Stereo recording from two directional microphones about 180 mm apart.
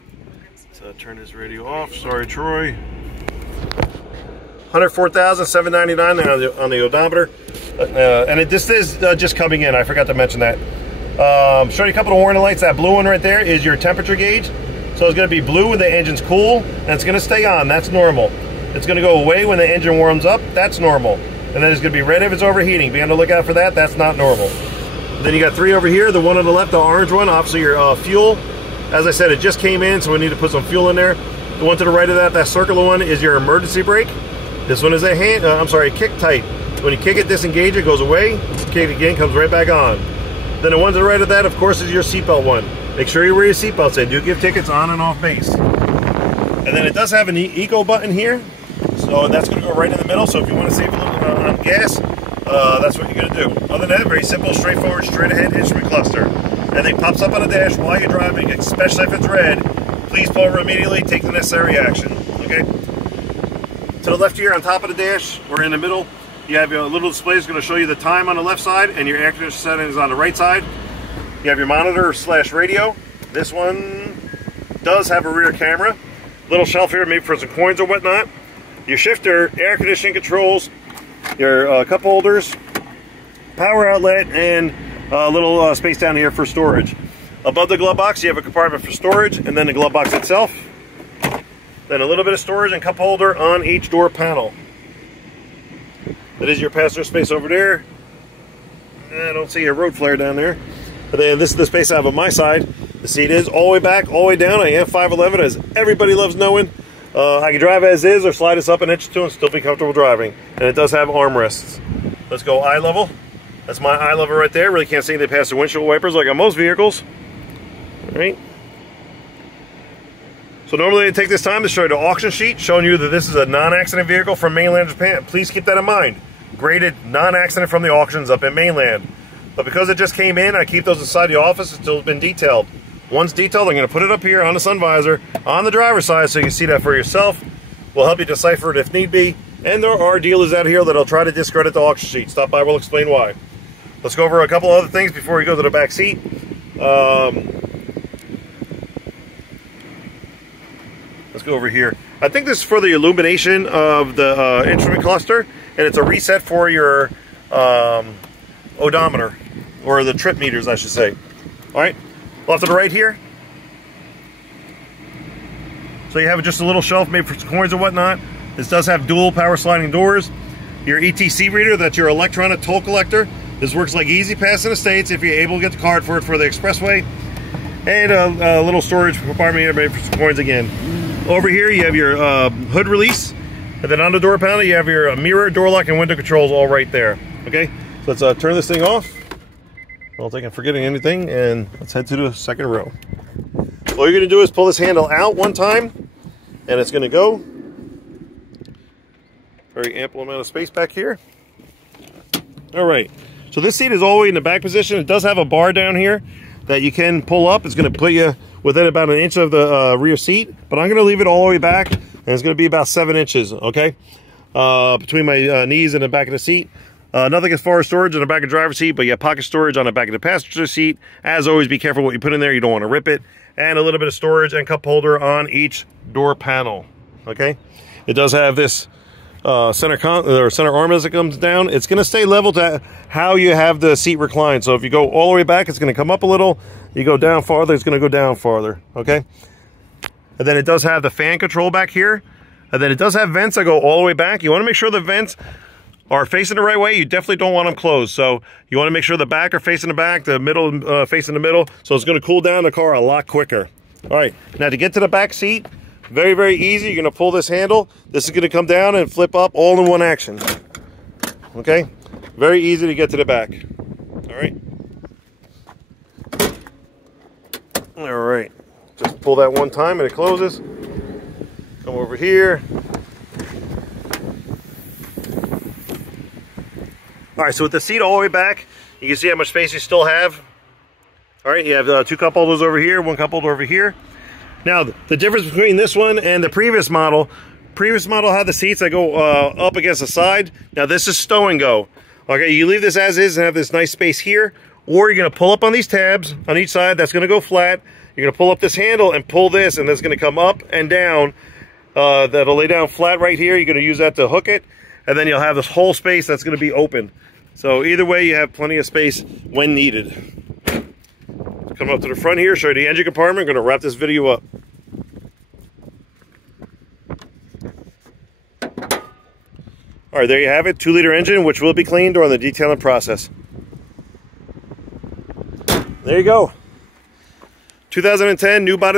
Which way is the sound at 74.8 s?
Centre (ahead or behind).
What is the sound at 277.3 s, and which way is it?
Speech, 20° right (ahead or behind).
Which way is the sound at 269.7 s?
5° left (ahead or behind).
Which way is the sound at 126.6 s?
10° right (ahead or behind).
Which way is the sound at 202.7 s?
30° right (ahead or behind).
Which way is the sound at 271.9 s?
5° left (ahead or behind).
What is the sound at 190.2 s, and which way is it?
Speech, 20° right (ahead or behind).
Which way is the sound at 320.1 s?
5° right (ahead or behind).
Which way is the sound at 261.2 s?
Centre (ahead or behind).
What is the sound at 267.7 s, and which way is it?
Vehicle, centre (ahead or behind).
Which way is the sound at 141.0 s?
15° right (ahead or behind).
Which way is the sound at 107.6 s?
10° right (ahead or behind).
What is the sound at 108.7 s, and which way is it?
Speech, 5° left (ahead or behind).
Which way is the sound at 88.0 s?
Centre (ahead or behind).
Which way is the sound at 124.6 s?
15° right (ahead or behind).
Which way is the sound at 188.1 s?
20° right (ahead or behind).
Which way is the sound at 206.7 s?
20° right (ahead or behind).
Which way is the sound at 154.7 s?
10° right (ahead or behind).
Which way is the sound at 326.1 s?
25° right (ahead or behind).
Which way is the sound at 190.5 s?
Centre (ahead or behind).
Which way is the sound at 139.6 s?
35° right (ahead or behind).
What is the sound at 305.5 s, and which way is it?
Speech, 5° right (ahead or behind).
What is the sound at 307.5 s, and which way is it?
Speech, 10° left (ahead or behind).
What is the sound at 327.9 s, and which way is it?
Speech, 5° right (ahead or behind).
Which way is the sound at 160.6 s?
15° left (ahead or behind).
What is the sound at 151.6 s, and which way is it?
Speech, 15° right (ahead or behind).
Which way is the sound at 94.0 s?
20° right (ahead or behind).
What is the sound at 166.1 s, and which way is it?
Speech, 15° right (ahead or behind).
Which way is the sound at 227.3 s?
25° right (ahead or behind).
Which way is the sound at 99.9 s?
20° right (ahead or behind).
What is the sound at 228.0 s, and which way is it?
Speech, 35° right (ahead or behind).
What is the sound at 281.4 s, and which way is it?
Speech, 25° right (ahead or behind).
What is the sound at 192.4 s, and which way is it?
Speech, 5° left (ahead or behind).